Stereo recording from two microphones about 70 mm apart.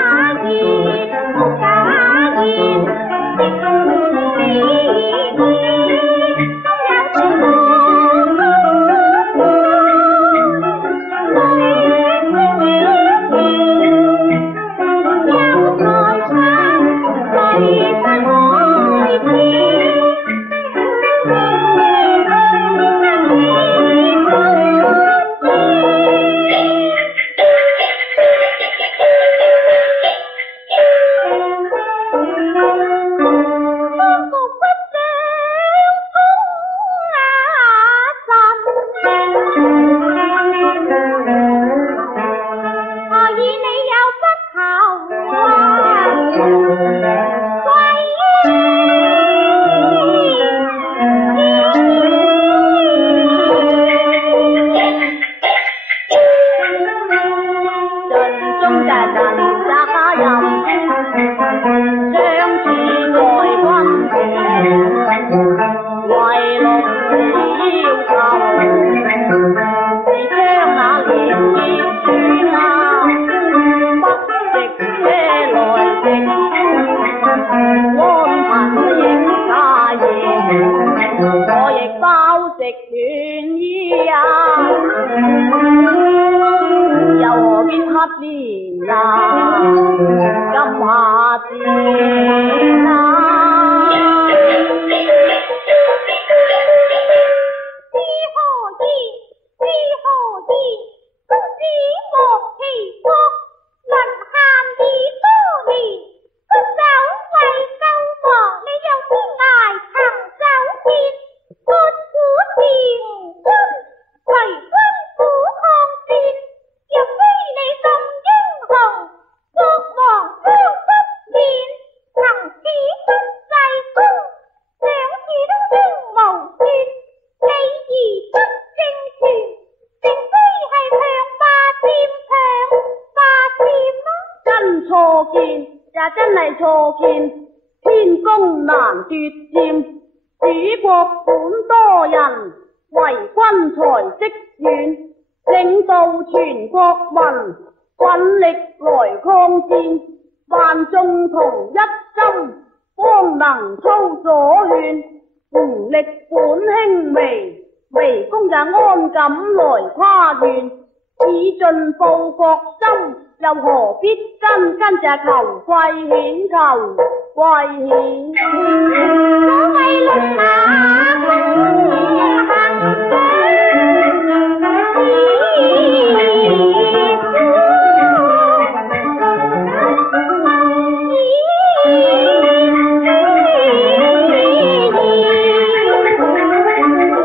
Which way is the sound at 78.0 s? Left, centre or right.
Centre.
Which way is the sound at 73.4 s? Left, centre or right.
Centre.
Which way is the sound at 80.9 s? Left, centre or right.
Right.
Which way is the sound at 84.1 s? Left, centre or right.
Centre.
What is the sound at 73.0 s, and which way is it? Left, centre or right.
Music, right.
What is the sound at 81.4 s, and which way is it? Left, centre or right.
Music, centre.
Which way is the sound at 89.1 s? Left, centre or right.
Centre.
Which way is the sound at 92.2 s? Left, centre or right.
Centre.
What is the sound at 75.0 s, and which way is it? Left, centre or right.
Music, centre.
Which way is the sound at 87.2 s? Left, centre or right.
Centre.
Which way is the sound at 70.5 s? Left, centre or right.
Centre.